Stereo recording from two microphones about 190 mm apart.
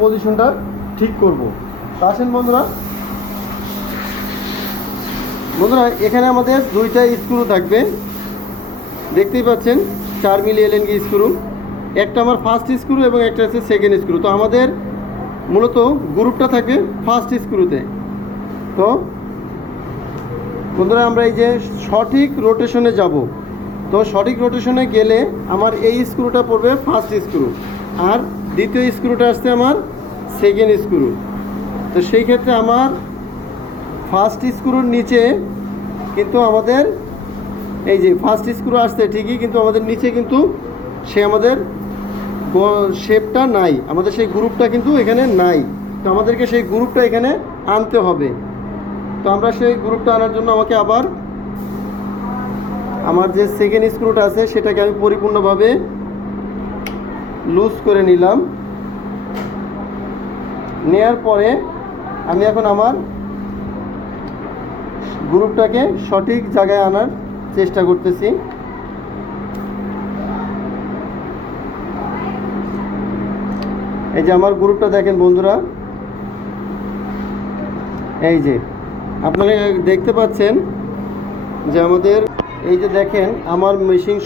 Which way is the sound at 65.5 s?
15° right (ahead or behind).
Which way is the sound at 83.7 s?
10° right (ahead or behind).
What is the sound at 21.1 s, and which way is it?
Speech, 10° right (ahead or behind).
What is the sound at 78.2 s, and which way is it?
Speech, 10° right (ahead or behind).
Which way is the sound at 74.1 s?
15° right (ahead or behind).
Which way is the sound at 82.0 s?
Centre (ahead or behind).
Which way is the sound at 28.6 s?
10° right (ahead or behind).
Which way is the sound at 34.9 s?
10° right (ahead or behind).